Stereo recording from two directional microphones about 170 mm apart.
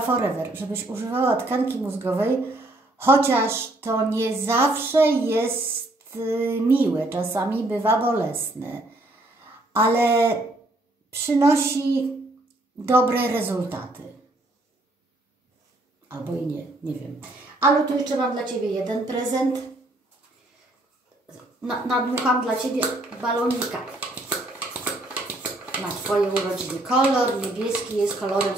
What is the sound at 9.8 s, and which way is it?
Speech, 15° right (ahead or behind).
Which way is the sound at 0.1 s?
15° right (ahead or behind).